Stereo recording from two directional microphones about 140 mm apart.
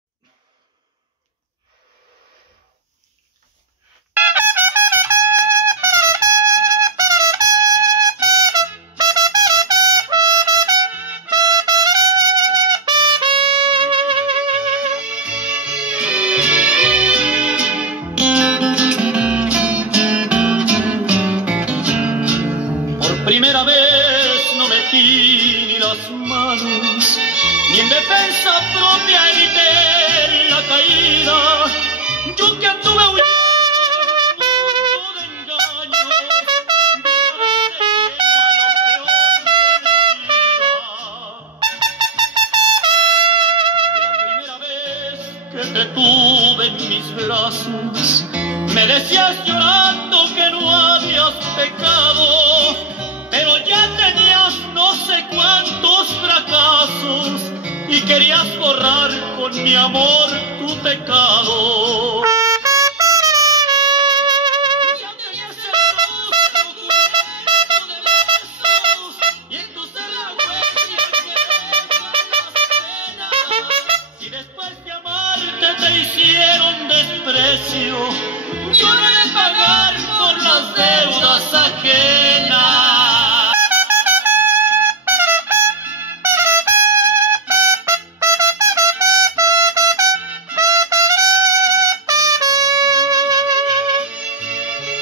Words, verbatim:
Primera vez no metí ni las manos, ni en defensa propia evité la caída. Yo que anduve huyendo de engaños, a lo peor de la vida. La primera vez que te tuve en mis brazos, me decías llorando que no habías pecado, pero ya tenías no sé cuántos fracasos y querías borrar con mi amor tu pecado. Ya tenías el rostro cubierto de besos y en tu ser la huella que dejan las penas. Y después de amarte te hicieron desprecio, yo no he de pagar por las deudas ajenas.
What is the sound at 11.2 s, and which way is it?
Trumpet, 25° right (ahead or behind).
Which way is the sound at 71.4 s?
40° right (ahead or behind).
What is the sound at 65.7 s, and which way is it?
Music, 30° right (ahead or behind).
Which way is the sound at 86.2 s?
15° right (ahead or behind).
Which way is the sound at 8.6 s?
15° right (ahead or behind).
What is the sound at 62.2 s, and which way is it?
Trumpet, 20° right (ahead or behind).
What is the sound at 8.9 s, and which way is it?
Trumpet, 25° right (ahead or behind).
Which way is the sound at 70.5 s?
40° right (ahead or behind).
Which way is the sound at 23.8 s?
10° right (ahead or behind).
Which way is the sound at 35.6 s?
35° right (ahead or behind).